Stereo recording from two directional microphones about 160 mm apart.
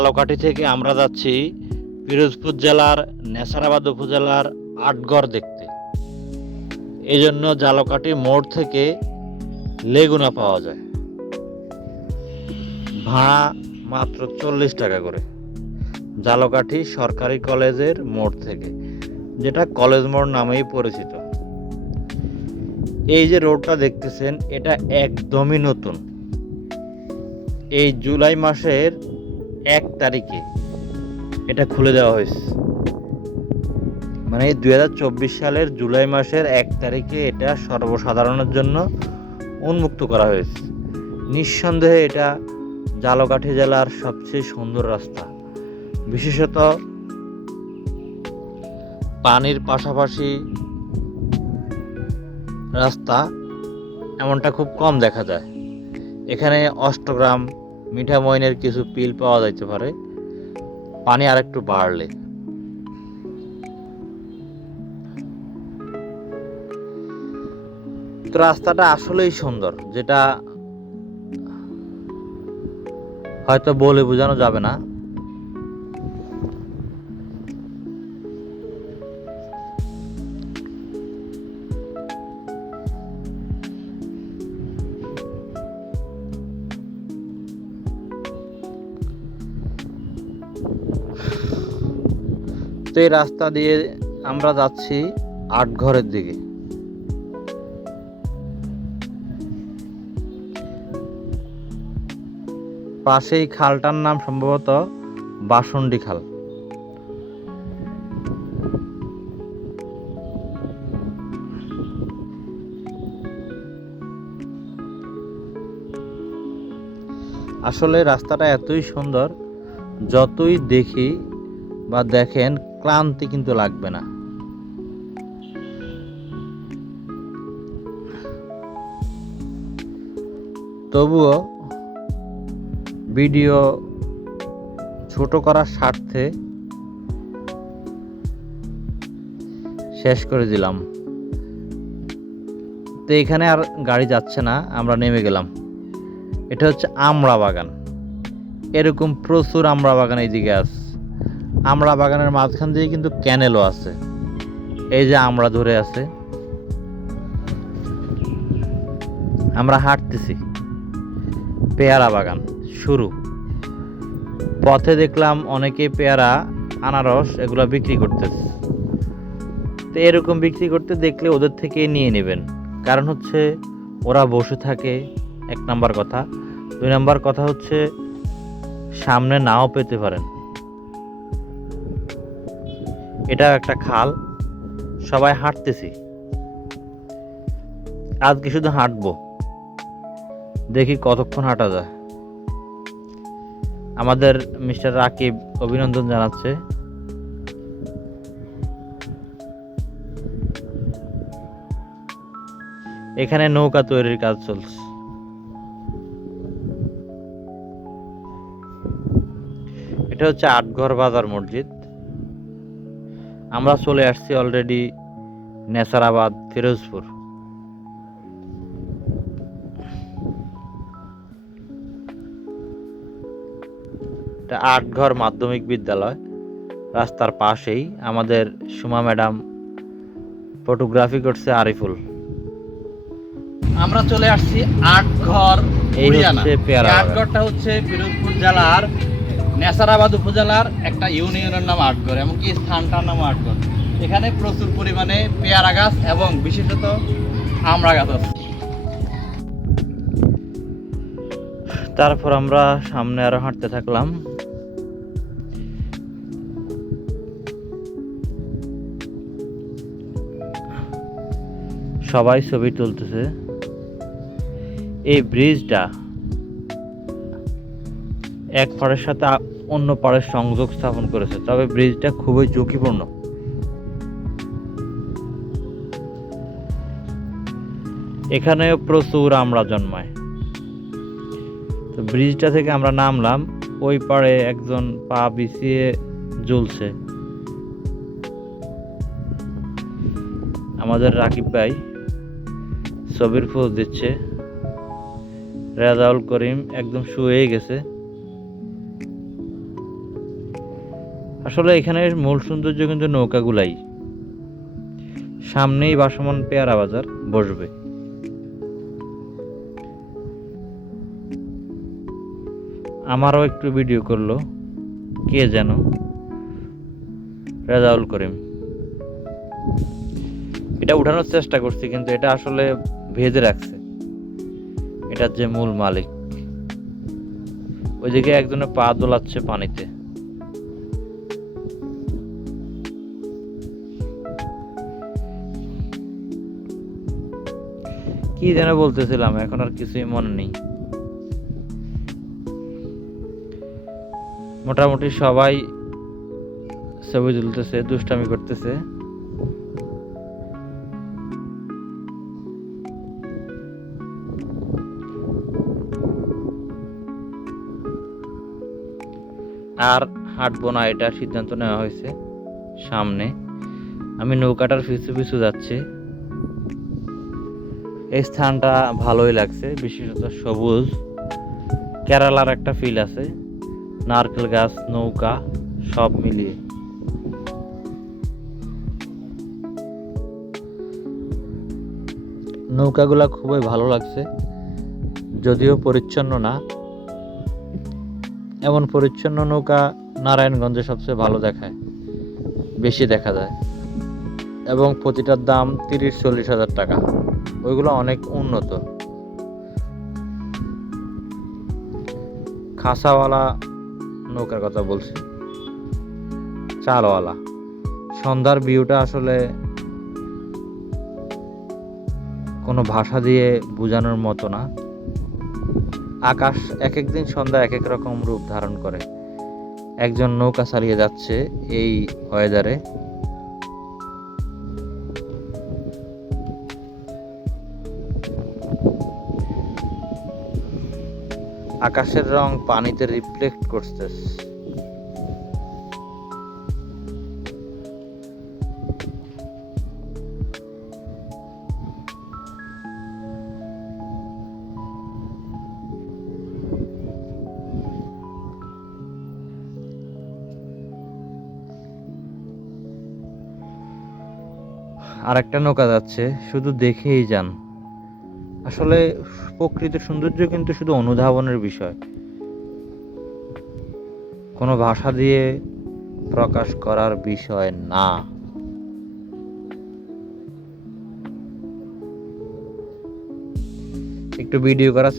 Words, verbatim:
ঝালকাঠি থেকে আমরা যাচ্ছি পিরোজপুর জেলার নেসারাবাদ উপজেলার আটগড় দেখতে। এই জন্য ঝালকাঠি মোড় থেকে লেগুনা পাওয়া যায়, ভাড়া মাত্র চল্লিশ টাকা করে। ঝালকাঠি সরকারি কলেজের মোড় থেকে, যেটা কলেজ মোড় নামেই পরিচিত। এই যে রোডটা দেখতেছেন, এটা একদমই নতুন। এই জুলাই মাসের এক তারিখে এটা খুলে দেওয়া হয়েছে, মানে দুই হাজার চব্বিশ সালের জুলাই মাসের এক তারিখে এটা সর্বসাধারণের জন্য উন্মুক্ত করা হয়েছে। নিঃসন্দেহে এটা ঝালকাঠি জেলার সবচেয়ে সুন্দর রাস্তা। বিশেষত পানির পাশাপাশি রাস্তা এমনটা খুব কম দেখা যায়। এখানে অষ্টগ্রাম মিঠামইনের কিছু পিল পাওয়া যাইতে পারে পানি আরেকটু বাড়লে। তো রাস্তাটা আসলেই সুন্দর, যেটা হয়তো বলে বোঝানো যাবে না। তো এই রাস্তা দিয়ে আমরা যাচ্ছি আটঘরের দিকে। পাশেই খালটার নাম সম্ভবত বাসন্ডি খাল। আসলে রাস্তাটা এতই সুন্দর, যতই দেখি বা দেখেন ক্লান্তি কিন্তু লাগবে না। তবুও ভিডিও ছোট করার স্বার্থে শেষ করে দিলাম। তো এখানে আর গাড়ি যাচ্ছে না, আমরা নেমে গেলাম। এটা হচ্ছে আমড়া বাগান। এরকম প্রচুর আমড়া বাগান এইদিকে আছে। আমড়া বাগানের মাঝখান দিয়ে কিন্তু ক্যানেলও আছে। এই যে আমড়া ধরে আছে, আমরা হাঁটতেছি। পেয়ারা বাগান শুরু। পথে দেখলাম অনেকে পেয়ারা, আনারস এগুলো বিক্রি করতেছে। তো এরকম বিক্রি করতে দেখলে ওদের থেকে নিয়ে নেবেন, কারণ হচ্ছে ওরা বসে থাকে, এক নাম্বার কথা। দুই নাম্বার কথা হচ্ছে সামনে নাও পেতে পারেন। এটা একটা খাল, সবাই হাঁটতেছি। আজকে শুধু হাঁটবো, দেখি কতক্ষণ হাঁটা যায়। আমাদের মিস্টার রাকিব অভিনন্দন জানাচ্ছে। এখানে নৌকা তৈরির কাজ চলছে। এটা হচ্ছে আটঘর বাজার মসজিদ। আমরা চলে আসছি অলরেডি নেসারাবাদ ফিরোজপুর। এটা আটঘর মাধ্যমিক বিদ্যালয়। রাস্তার পাশেই আমাদের সুমা ম্যাডাম ফটোগ্রাফি করছে আরিফুল। আমরা চলে আসছি আটঘর। এই হচ্ছে পেয়ারা। আটঘরটা হচ্ছে পিরোজপুর জেলার নেসারাবাদ উপজেলার একটা ইউনিয়নের নাম আটঘর, এমনকি স্থানটার নাম আটঘর। এখানে প্রচুর পরিমাণে পেয়ারা গাছ এবং বিশেষত আমড়া গাছ আছে। তারপর আমরা সামনে আরো হাঁটতে থাকলাম। সবাই ছবি তুলতেছে। এই ব্রিজটা এক পাড়ের সাথে অন্য পাড়ের সংযোগ স্থাপন করেছে, তবে ব্রিজটা খুবই ঝুঁকিপূর্ণ। এখানেও প্রচুর আমড়া জন্মায়। তো ব্রিজটা থেকে আমরা নামলাম, ওই পাড়ে একজন পা বিছিয়ে ঝুলছে, আমাদের রাকিব ভাই ছবির পোজ দিচ্ছে। রেজাউল করিম একদম শুয়ে গেছে। আসলে এখানে মূল সৌন্দর্য কিন্তু নৌকাগুলাই। সামনেই ভাসমান পেয়ারা বাজার বসবে। আমারও একটু ভিডিও করলো কে যেন, রেজাউল করিম। এটা উঠানোর চেষ্টা করছি, কিন্তু এটা আসলে ভেজে রাখছে। এটার যে মূল মালিক, ওইদিকে একজনে পা দোলাচ্ছে পানিতে। কি যেন বলতেছিলাম, এখন আর কিছুই মনে নেই। মোটামুটি সবাই ছবি তুলতেছে, দুষ্টামি করতেছে। আর হাঁটবো না, এটা সিদ্ধান্ত নেওয়া হয়েছে। সামনে আমি নৌকাটার পিছু পিছু যাচ্ছি। এই স্থানটা ভালোই লাগছে, বিশেষত সবুজ, কেরালার একটা ফিল আছে। নারকেল গাছ, নৌকা সব মিলিয়ে। নৌকাগুলা খুবই ভালো লাগছে, যদিও পরিচ্ছন্ন না। এমন পরিচ্ছন্ন নৌকা নারায়ণগঞ্জে সবচেয়ে ভালো দেখায়, বেশি দেখা যায়, এবং প্রতিটার দাম তিরিশ চল্লিশ হাজার টাকা। ওইগুলো অনেক উন্নত। খাসাওয়ালা নৌকার কথা বলছি, চালওয়ালা। সন্ধ্যার ভিউটা আসলে কোনো ভাষা দিয়ে বোঝানোর মতো না। আকাশ এক এক দিন সন্ধ্যা এক এক রকম রূপ ধারণ করে। একজন নৌকা চালিয়ে যাচ্ছে এই ওয়েদারে। আকাশের রং পানিতে রিফ্লেক্ট করছে। আর একটা নৌকা যাচ্ছে, শুধু দেখেই যান। আসলে প্রকৃতির সৌন্দর্য কিন্তু শুধু অনুধাবনের বিষয়, কোনো ভাষা দিয়ে প্রকাশ করার বিষয় না। একটু ভিডিও করা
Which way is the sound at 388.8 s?
20° right (ahead or behind).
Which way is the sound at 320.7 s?
10° right (ahead or behind).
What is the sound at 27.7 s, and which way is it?
Speech, 25° right (ahead or behind).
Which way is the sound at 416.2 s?
15° right (ahead or behind).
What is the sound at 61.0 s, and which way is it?
Speech, 30° right (ahead or behind).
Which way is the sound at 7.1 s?
45° right (ahead or behind).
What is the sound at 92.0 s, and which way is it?
Music, centre (ahead or behind).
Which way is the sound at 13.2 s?
35° right (ahead or behind).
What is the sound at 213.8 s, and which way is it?
Speech, 10° right (ahead or behind).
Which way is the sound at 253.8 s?
20° right (ahead or behind).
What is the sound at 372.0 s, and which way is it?
Speech, 10° right (ahead or behind).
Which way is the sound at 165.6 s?
15° right (ahead or behind).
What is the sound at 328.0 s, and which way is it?
Speech, 10° right (ahead or behind).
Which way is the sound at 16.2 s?
35° right (ahead or behind).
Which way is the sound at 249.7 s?
Centre (ahead or behind).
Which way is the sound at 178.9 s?
15° right (ahead or behind).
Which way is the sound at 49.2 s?
40° right (ahead or behind).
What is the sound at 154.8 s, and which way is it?
Speech, 15° right (ahead or behind).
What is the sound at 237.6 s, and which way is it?
Speech, 10° right (ahead or behind).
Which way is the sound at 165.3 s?
Centre (ahead or behind).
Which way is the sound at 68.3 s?
20° right (ahead or behind).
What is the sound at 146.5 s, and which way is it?
Speech, 15° right (ahead or behind).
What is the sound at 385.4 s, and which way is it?
Speech, 15° right (ahead or behind).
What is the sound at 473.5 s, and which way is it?
Music, centre (ahead or behind).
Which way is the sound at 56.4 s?
20° right (ahead or behind).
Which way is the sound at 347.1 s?
10° right (ahead or behind).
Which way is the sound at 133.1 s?
15° right (ahead or behind).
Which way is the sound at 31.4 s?
25° right (ahead or behind).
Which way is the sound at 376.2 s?
20° right (ahead or behind).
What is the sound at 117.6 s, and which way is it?
Speech, 25° right (ahead or behind).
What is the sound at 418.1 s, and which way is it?
Speech, centre (ahead or behind).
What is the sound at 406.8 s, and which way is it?
Speech, 15° right (ahead or behind).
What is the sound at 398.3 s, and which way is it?
Music, 10° right (ahead or behind).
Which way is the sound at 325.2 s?
10° right (ahead or behind).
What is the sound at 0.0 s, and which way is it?
Speech, 55° right (ahead or behind).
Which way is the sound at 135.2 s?
20° right (ahead or behind).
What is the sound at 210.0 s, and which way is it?
Speech, 5° right (ahead or behind).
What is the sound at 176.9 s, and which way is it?
Speech, 10° right (ahead or behind).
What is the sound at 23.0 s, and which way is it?
Speech, 30° right (ahead or behind).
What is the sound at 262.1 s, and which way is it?
Speech, 10° right (ahead or behind).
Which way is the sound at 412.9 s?
15° right (ahead or behind).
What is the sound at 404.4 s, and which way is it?
Speech, 20° right (ahead or behind).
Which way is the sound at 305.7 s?
10° right (ahead or behind).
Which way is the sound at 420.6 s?
25° right (ahead or behind).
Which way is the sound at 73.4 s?
15° right (ahead or behind).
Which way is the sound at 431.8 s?
20° right (ahead or behind).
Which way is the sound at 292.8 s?
5° right (ahead or behind).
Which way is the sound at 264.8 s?
5° right (ahead or behind).